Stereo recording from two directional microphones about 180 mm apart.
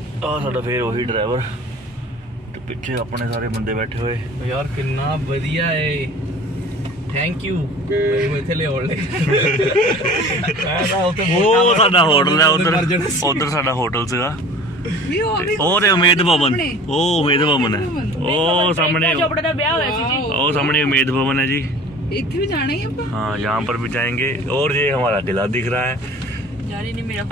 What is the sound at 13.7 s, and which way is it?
Speech, 15° left (ahead or behind).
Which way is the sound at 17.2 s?
30° left (ahead or behind).